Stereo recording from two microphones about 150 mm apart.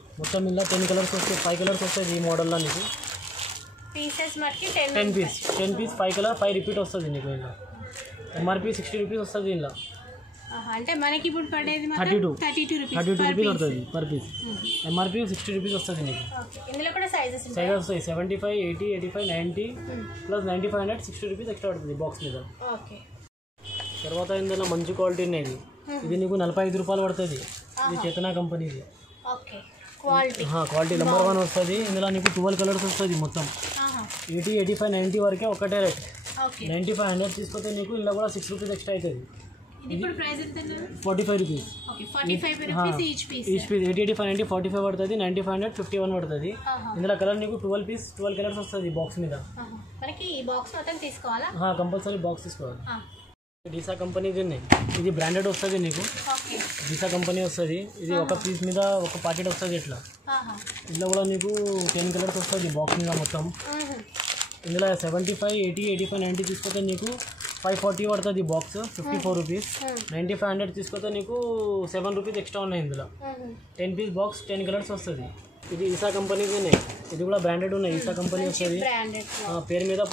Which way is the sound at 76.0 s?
10° right (ahead or behind).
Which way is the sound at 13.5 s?
10° right (ahead or behind).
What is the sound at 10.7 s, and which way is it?
A woman's voice, 80° left.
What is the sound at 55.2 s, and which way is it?
Speech, centre (ahead or behind).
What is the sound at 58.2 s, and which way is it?
Speech, 20° right (ahead or behind).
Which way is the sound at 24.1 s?
5° left (ahead or behind).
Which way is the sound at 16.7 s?
55° left (ahead or behind).